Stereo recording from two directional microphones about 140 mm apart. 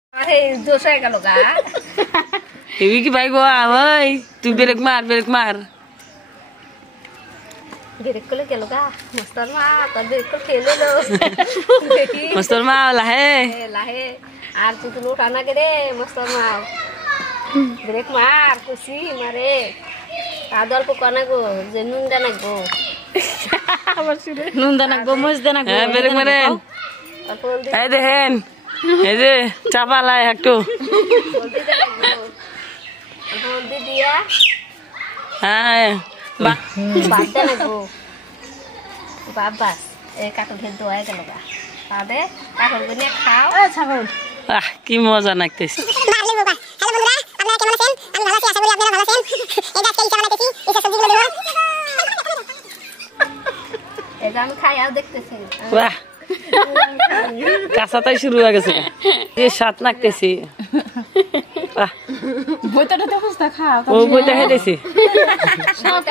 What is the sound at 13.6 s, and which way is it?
Speech, 80° left.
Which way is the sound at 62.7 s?
90° left.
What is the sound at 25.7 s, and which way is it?
Speech, centre (ahead or behind).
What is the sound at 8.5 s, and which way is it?
Speech, 65° left (ahead or behind).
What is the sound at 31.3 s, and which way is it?
Speech, 45° right (ahead or behind).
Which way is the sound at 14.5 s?
55° left (ahead or behind).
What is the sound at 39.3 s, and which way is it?
A man's voice, 40° left (ahead or behind).